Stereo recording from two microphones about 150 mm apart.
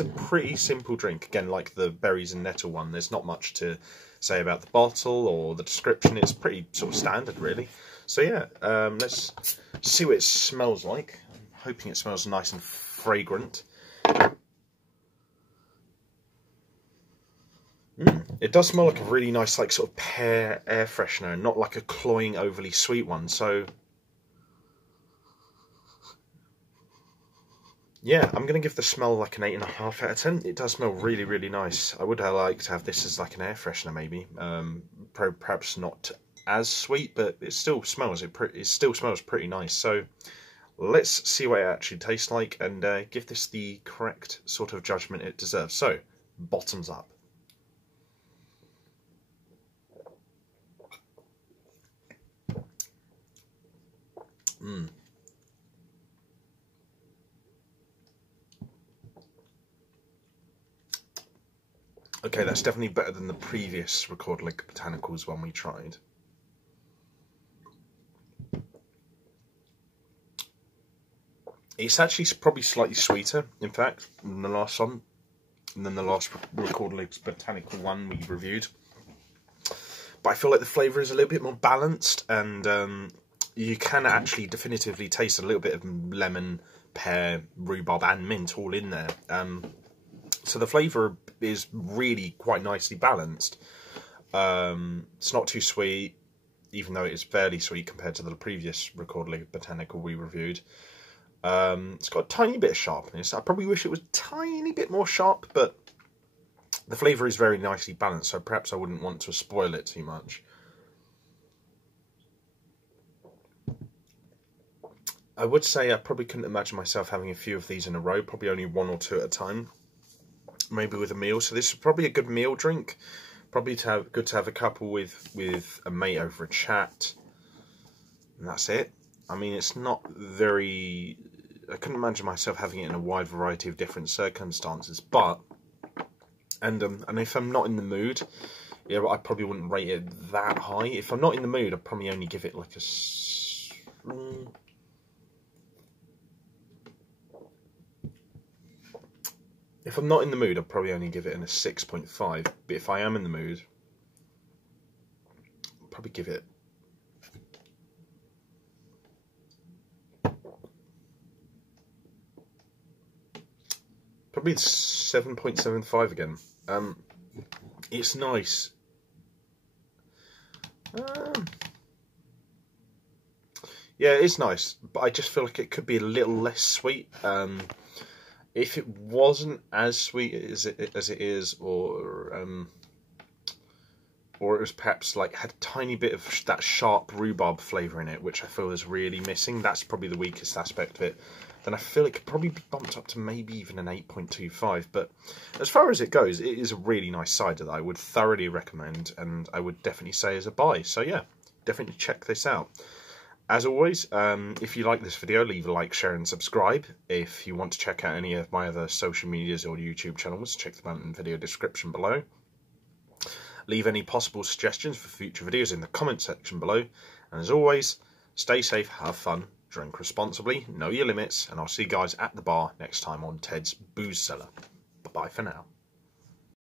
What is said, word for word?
a pretty simple drink. Again, like the berries and nettle one, there's not much to say about the bottle or the description. It's pretty sort of standard, really. So yeah, um, let's see what it smells like. I'm hoping it smells nice and fragrant. Mm, it does smell like a really nice, like, sort of pear air freshener, not like a cloying, overly sweet one. So yeah, I'm going to give the smell like an eight and a half out of ten. It does smell really, really nice. I would have liked to have this as like an air freshener, maybe. Um, perhaps not as sweet, but it still smells. It, it still smells pretty nice. So let's see what it actually tastes like and uh, give this the correct sort of judgment it deserves. So, bottoms up. Mm. Okay, that's definitely better than the previous Record Liquor Botanicals one we tried. It's actually probably slightly sweeter, in fact, than the last one, than the last Record Liquor Botanical one we reviewed. But I feel like the flavour is a little bit more balanced, and um, you can actually definitively taste a little bit of lemon, pear, rhubarb, and mint all in there. Um, so the flavour is really quite nicely balanced. Um, it's not too sweet, even though it is fairly sweet compared to the previous Record Liquor Botanical we reviewed. Um, it's got a tiny bit of sharpness. I probably wish it was a tiny bit more sharp, but the flavour is very nicely balanced, so perhaps I wouldn't want to spoil it too much. I would say I probably couldn't imagine myself having a few of these in a row, probably only one or two at a time, maybe with a meal. So this is probably a good meal drink, probably to have, good to have a couple with, with a mate over a chat, and that's it. I mean, it's not very... I couldn't imagine myself having it in a wide variety of different circumstances, but... And um, and if I'm not in the mood, yeah, I probably wouldn't rate it that high. If I'm not in the mood, I'd probably only give it like a... Mm, if I'm not in the mood, I'd probably only give it in a six point five. But if I am in the mood, I'd probably give it... Probably seven point seven five again. Um, it's nice. Um, yeah, it's nice, but I just feel like it could be a little less sweet. Um, if it wasn't as sweet as it as it is, or um, or it was perhaps like had a tiny bit of that sharp rhubarb flavour in it, which I feel is really missing. That's probably the weakest aspect of it. Then I feel it could probably be bumped up to maybe even an eight point two five. But as far as it goes, it is a really nice cider that I would thoroughly recommend, and I would definitely say as a buy. So yeah, definitely check this out. As always, um, if you like this video, leave a like, share and subscribe. If you want to check out any of my other social medias or YouTube channels, check them out in the video description below. Leave any possible suggestions for future videos in the comment section below. And as always, stay safe, have fun, drink responsibly, know your limits, and I'll see you guys at the bar next time on Ted's Booze Cellar. Bye-bye for now.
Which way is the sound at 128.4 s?
5° right (ahead or behind).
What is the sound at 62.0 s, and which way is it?
Speech, 10° right (ahead or behind).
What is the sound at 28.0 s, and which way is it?
Speech, 5° right (ahead or behind).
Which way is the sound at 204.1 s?
5° right (ahead or behind).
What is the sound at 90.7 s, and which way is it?
Speech, 5° right (ahead or behind).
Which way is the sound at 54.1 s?
10° right (ahead or behind).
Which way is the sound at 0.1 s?
10° right (ahead or behind).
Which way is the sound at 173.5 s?
5° right (ahead or behind).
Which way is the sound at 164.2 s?
5° right (ahead or behind).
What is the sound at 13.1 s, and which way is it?
Speech, centre (ahead or behind).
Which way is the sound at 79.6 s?
5° right (ahead or behind).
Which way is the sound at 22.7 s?
Centre (ahead or behind).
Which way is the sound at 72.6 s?
10° left (ahead or behind).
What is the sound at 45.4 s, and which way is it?
Speech, 5° left (ahead or behind).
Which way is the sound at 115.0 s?
10° right (ahead or behind).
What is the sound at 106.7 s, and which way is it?
Speech, 10° right (ahead or behind).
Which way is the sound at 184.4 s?
5° right (ahead or behind).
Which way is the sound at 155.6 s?
5° right (ahead or behind).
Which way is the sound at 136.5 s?
10° right (ahead or behind).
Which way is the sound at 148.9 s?
15° right (ahead or behind).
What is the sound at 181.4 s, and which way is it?
Speech, 5° right (ahead or behind).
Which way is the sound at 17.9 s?
5° right (ahead or behind).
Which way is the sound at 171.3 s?
70° right (ahead or behind).